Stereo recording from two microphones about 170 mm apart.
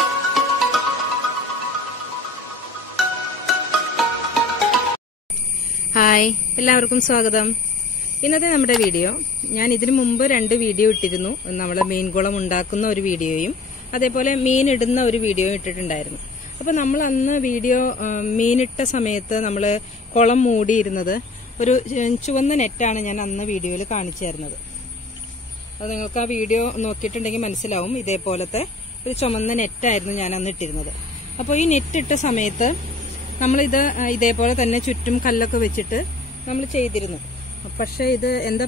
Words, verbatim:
Hi, എല്ലാവർക്കും സ്വാഗതം. ഇന്നത്തെ നമ്മുടെ വീഡിയോ, ഞാൻ ഇതിനു മുമ്പ് രണ്ട് വീഡിയോ ഇട്ടിരുന്നു. നമ്മുടെ മീൻകുളം ഉണ്ടാക്കുന്ന ഒരു വീഡിയോയും അതേപോലെ മീൻ ഇടുന്ന ഒരു വീഡിയോയും ഇട്ടിട്ടുണ്ടായിരുന്നു. അപ്പൊ നമ്മൾ അന്ന് വീഡിയോ മീനിട്ട സമയത്ത് നമ്മൾ കുളം മൂടിയിരുന്നത് ഒരു ചുവന്ന നെറ്റാണ് ഞാൻ അന്ന് വീഡിയോയിൽ കാണിച്ചു തരുന്നത്. അത് നിങ്ങൾക്ക് ആ വീഡിയോ നോക്കിയിട്ടുണ്ടെങ്കിൽ മനസ്സിലാവും. ഇതേപോലത്തെ ഒരു ചുമന്ന നെറ്റായിരുന്നു ഞാൻ അന്ന് ഇട്ടിരുന്നത്. അപ്പോൾ ഈ നെറ്റ് ഇട്ട സമയത്ത് നമ്മളിത് ഇതേപോലെ തന്നെ ചുറ്റും കല്ലൊക്കെ വെച്ചിട്ട് നമ്മൾ ചെയ്തിരുന്നു. പക്ഷെ ഇത് എന്താ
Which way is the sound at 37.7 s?
60° left (ahead or behind).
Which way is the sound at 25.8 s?
45° left (ahead or behind).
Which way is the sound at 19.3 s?
45° left (ahead or behind).